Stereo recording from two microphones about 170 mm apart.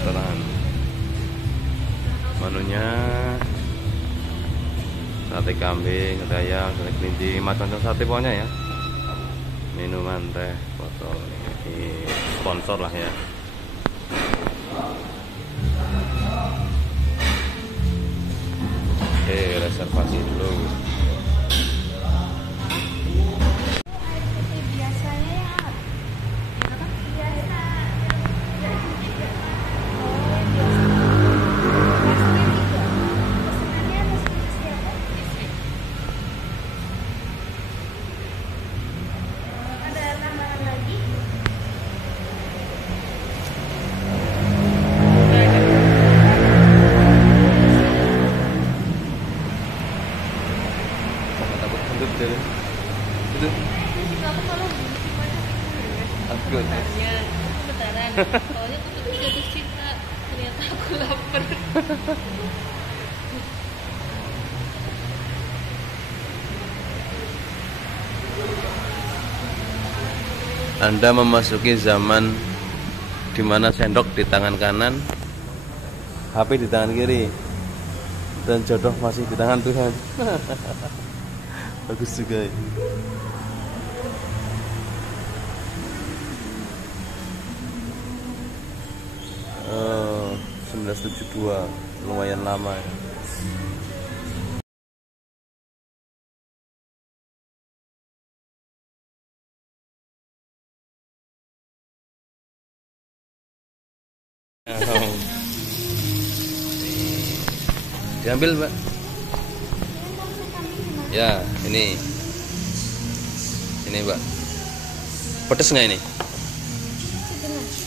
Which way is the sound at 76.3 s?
10° right (ahead or behind).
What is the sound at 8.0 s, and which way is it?
Speech, 15° left (ahead or behind).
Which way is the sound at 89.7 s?
20° right (ahead or behind).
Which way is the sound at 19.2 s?
Centre (ahead or behind).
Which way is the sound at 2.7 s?
5° left (ahead or behind).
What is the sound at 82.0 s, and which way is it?
Speech, centre (ahead or behind).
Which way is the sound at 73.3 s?
Centre (ahead or behind).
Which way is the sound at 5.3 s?
15° left (ahead or behind).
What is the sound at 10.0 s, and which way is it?
Speech, 5° left (ahead or behind).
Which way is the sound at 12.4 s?
15° left (ahead or behind).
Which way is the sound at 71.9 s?
10° right (ahead or behind).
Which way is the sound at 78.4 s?
15° right (ahead or behind).